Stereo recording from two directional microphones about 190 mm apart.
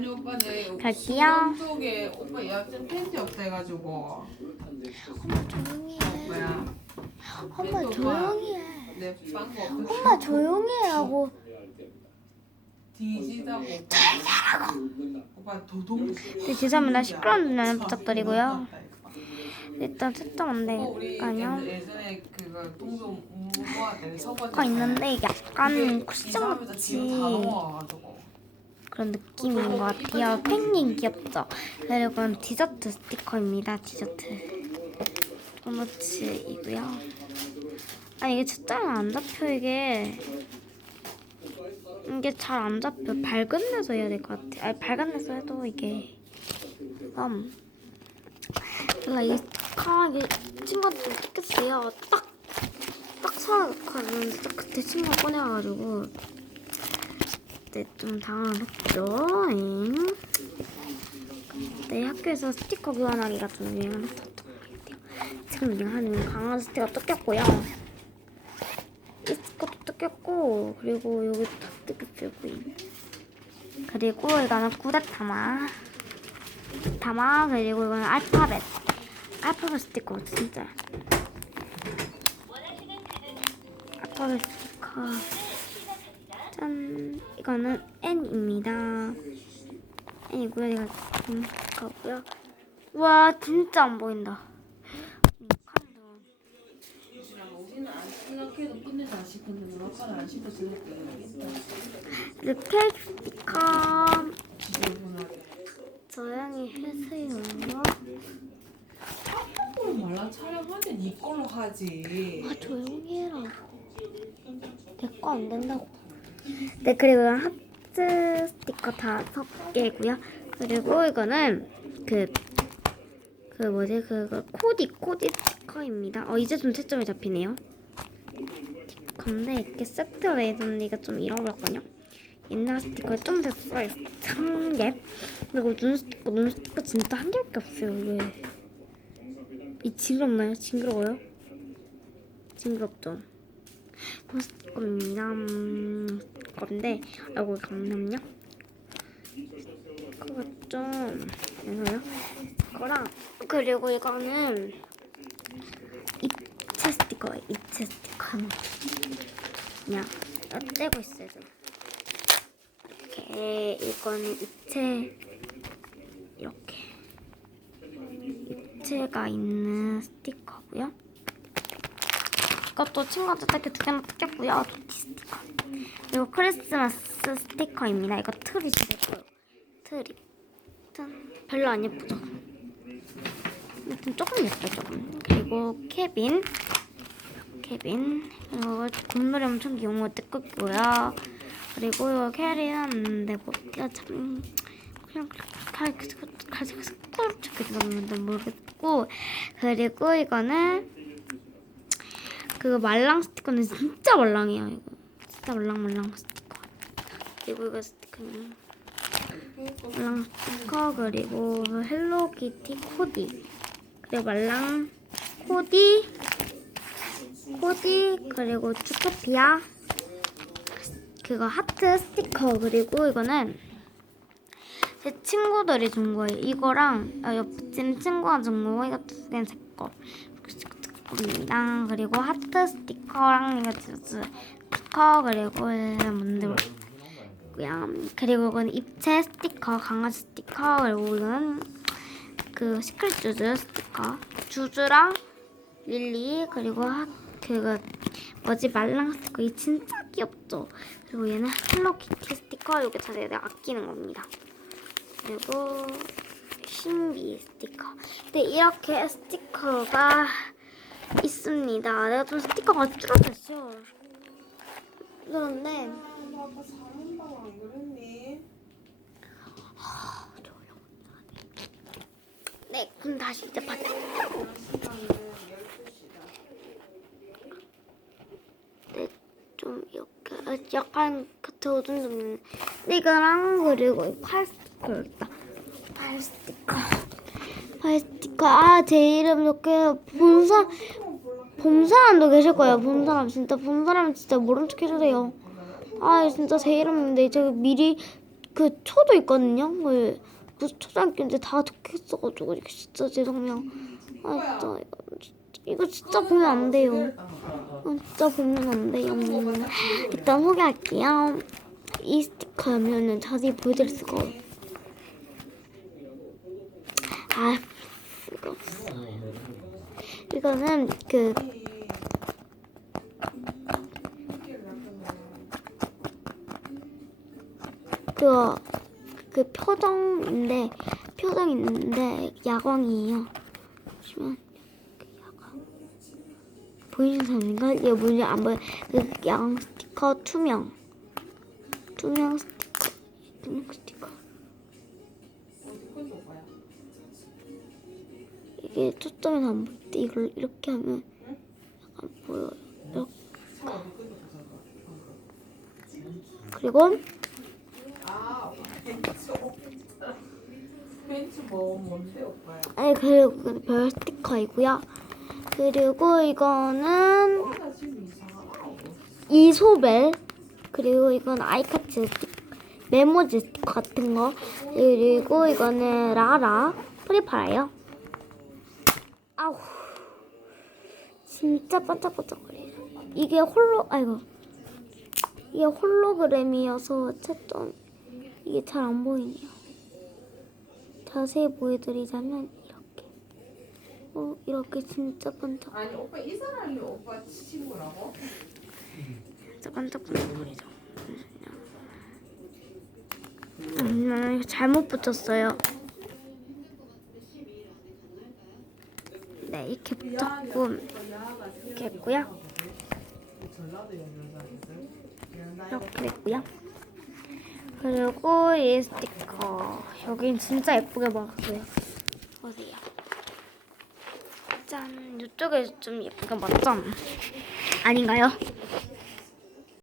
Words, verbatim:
오빠 내 갈게요. 쪽에 오빠 예약된 팬티 없다 해가지고. 엄마 조용히 해. 뭐야? 엄마 조용히 해. 내 빵거 없어. 엄마 조용히 해 하고. 뒤지다고. 잘 자라고. 오빠 도동. 네, 죄송합니다. 나 시끄러운 눈 부탁드리고요. 일단 책도 안 되니까요. 예전에 그거 동동 모아들 서버가 있는데 약간 쿠션같이 그런 느낌인 것 같아요. 펭귄 귀엽죠? 그리고 디저트 스티커입니다. 디저트 도너츠이고요. 아 이게 진짜 안 잡혀. 이게 이게 잘 안 잡혀. 밝은 데서 해야 될 것 같아. 아니 밝은 데서 해도 이게 음. 제가 이 스티커 이 친구한테 뜯겼어요. 딱 딱 사왔거든요. 딱 그때 친구가 꺼내와가지고 그때 좀 당황했죠. 그때 학교에서 스티커 교환하기가 좀 유행을 했었던 것 같아요. 지금 유행하는 강한 스티커 뜯겼고요. 이 스티커도 뜯겼고 그리고 여기 다 뜯겼어요. 그리고 이거는 구데타마 타마 그리고 이거는 알파벳 알파벳 스티커 진짜 알파벳 스티커 짠 이거는 N입니다. N이고요. 이거 스티커고요. 와 진짜 안 보인다. 이렇게 스티커 조용히 해세요. 한 말라 촬영하는데 네 걸로 하지. 아 조용히 해라. 내 거 안 된다고. 네 그리고 하트 스티커 다섯 개고요. 그리고 이거는 그 그 뭐지 그거 코디 코디 스티커입니다. 어 이제 좀 채점이 잡히네요. 근데 이렇게 세트로 내줬는데 이거 좀 잃어버렸거든요. 옛날 스티커에 좀 됐어요. 한 개. 그리고 눈 스티커, 눈 스티커 진짜 한 개밖에 없어요. 왜? 이 징그럽나요? 징그러워요? 징그럽죠? 눈 스티커입니다. 음, 건데, 아이고, 잠깐만요. 그거 좀, 이거요? 이거랑, 그리고 이거는 입체 스티커예요. 입체 스티커. 그냥 떼고 있어요. 이렇게 이거는 입체 이렇게 입체가 있는 스티커고요. 이것도 친구한테 이렇게 두 개나 뜯겼고요. 도티 스티커. 그리고 크리스마스 스티커입니다. 이거 트립이 됐고요. 트립. 별로 안 예쁘죠? 조금 예뻐요. 조금. 그리고 케빈. 케빈. 그리고 곰돌이 엄청 귀여운 거 뜯겼고요. 그리고 캐리는 뭐 참 그냥 가지고 가지고 스쿠르츠게 생겼는데 모르겠고 그리고 이거는 그 말랑 스티커는 진짜 말랑해요. 이거 진짜 말랑 말랑 스티커. 그리고 이거 스티커는 말랑 스티커. 그리고 헬로키티 코디 그리고 말랑 코디 코디 그리고 주토피아 그거 하트 스티커. 그리고 이거는 제 친구들이 준 거예요. 이거랑 옆집 친구가 준 거고 이거 두 개는 제 거. 겁니다. 그리고 하트 스티커랑 이거 스티커 그리고 만들고요. 그리고 이건 입체 스티커, 강아지 스티커 그리고 이건 그 시크릿 주주 스티커, 주주랑 릴리 그리고 하, 그거 뭐지 말랑 스티커 이 진짜 귀엽죠. 그리고 얘는 헬로키티 스티커 이렇게 자세히 아끼는 겁니다. 그리고 신비 스티커. 근데 이렇게 스티커가 있습니다. 내가 좀 스티커가 줄어들었어. 그런데 아까 잘한다고 안 그랬니? 하, 네, 그럼 다시 이제 받아. 네, 좀 이렇게 약간 겉에 어두운 점 있는 이거랑 그리고 팔 스티커 있다. 팔 스티커. 팔 스티커. 아, 제 이름 이렇게 본 사람 본 사람도 계실 거예요. 본 사람 진짜 본 사람 진짜 모른 척 해주세요. 아, 진짜 제 이름인데 제가 미리 그 초도 있거든요. 그 초등학교인데 다 적혀있어가지고 진짜 죄송해요. 아, 진짜 이거 진짜, 이거 진짜 보면 안 돼요. 아, 진짜 보면 안 돼요. 일단 소개할게요. 이 스티커면은 자세히 보여드릴 수가 없어요. 아, 수가 없어요. 이거는 그 그 그 표정인데 표정 있는데 야광이에요. 보시면 야광 보이는 사람인가? 이게 뭐지 안 보여? 그 야광 스티커 투명 투명 스티커 투명 스티커 이게 초점에서 안 보일 때 이걸 이렇게 하면 약간 보여요. 이렇게. 그리고 아니 그리고 별 스티커이고요. 그리고 이거는 이소벨 그리고 이건 아이카츠 스티커, 메모지 스티커 같은 거. 그리고 이거는 라라 프리파라요. 아우 진짜 반짝반짝거려요. 이게 홀로 아이고 이게 홀로그램이어서 채점 이게 잘 안 보이네요. 자세히 보여드리자면 이렇게 어 이렇게 진짜 반짝. 아니 오빠 이 사람이 오빠 친구라고? 진짜 반짝반짝거리죠. 음, 잘못 붙였어요. 네, 이렇게 붙였고 이렇게 했고요. 이렇게 했고요. 그리고 이 스티커 여긴 진짜 예쁘게 받았어요. 보세요. 짠, 이쪽에 좀 예쁘게 맞죠? 아닌가요?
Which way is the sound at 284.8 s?
5° left (ahead or behind).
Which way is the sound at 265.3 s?
20° left (ahead or behind).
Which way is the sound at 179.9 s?
5° left (ahead or behind).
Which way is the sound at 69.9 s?
5° left (ahead or behind).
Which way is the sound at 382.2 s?
10° right (ahead or behind).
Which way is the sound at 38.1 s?
5° left (ahead or behind).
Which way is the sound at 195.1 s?
Centre (ahead or behind).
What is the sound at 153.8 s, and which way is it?
Speech, 25° left (ahead or behind).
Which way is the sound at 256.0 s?
45° left (ahead or behind).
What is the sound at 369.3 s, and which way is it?
A child's voice, 5° right (ahead or behind).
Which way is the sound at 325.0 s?
15° left (ahead or behind).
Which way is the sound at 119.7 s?
10° left (ahead or behind).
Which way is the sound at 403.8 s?
Centre (ahead or behind).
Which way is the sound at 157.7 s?
10° left (ahead or behind).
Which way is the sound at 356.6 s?
Centre (ahead or behind).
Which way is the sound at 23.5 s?
10° left (ahead or behind).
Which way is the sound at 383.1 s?
10° right (ahead or behind).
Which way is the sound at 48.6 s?
10° left (ahead or behind).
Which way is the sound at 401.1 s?
Centre (ahead or behind).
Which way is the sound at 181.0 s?
Centre (ahead or behind).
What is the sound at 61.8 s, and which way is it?
Speech, 5° left (ahead or behind).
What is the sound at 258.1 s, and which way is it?
A child's voice, 25° left (ahead or behind).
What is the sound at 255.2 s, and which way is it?
Speech, 55° left (ahead or behind).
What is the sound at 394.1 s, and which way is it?
A child's voice, 5° right (ahead or behind).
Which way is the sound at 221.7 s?
15° left (ahead or behind).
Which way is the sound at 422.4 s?
30° left (ahead or behind).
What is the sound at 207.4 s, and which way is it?
Speech, centre (ahead or behind).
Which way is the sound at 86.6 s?
5° left (ahead or behind).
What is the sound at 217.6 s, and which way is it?
A child's voice, 10° left (ahead or behind).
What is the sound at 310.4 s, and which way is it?
A child's voice, centre (ahead or behind).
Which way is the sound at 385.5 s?
10° right (ahead or behind).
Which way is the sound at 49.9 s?
25° left (ahead or behind).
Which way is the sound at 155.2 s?
15° left (ahead or behind).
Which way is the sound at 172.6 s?
25° left (ahead or behind).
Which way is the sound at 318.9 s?
Centre (ahead or behind).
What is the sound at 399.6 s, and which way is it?
Speech, centre (ahead or behind).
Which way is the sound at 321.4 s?
15° left (ahead or behind).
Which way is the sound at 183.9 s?
Centre (ahead or behind).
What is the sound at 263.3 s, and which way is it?
A child's voice, 25° left (ahead or behind).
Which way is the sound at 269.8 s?
15° left (ahead or behind).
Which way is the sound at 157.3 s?
5° left (ahead or behind).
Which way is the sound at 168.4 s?
10° left (ahead or behind).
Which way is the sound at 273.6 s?
Centre (ahead or behind).